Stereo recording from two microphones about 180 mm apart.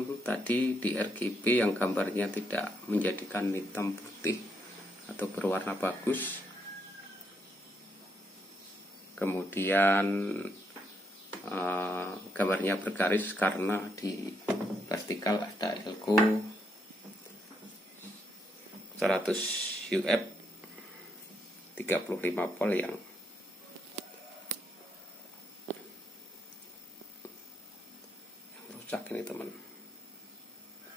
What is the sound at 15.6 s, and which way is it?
Music, 25° left (ahead or behind).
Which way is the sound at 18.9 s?
Centre (ahead or behind).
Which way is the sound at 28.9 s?
10° left (ahead or behind).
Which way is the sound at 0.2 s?
10° left (ahead or behind).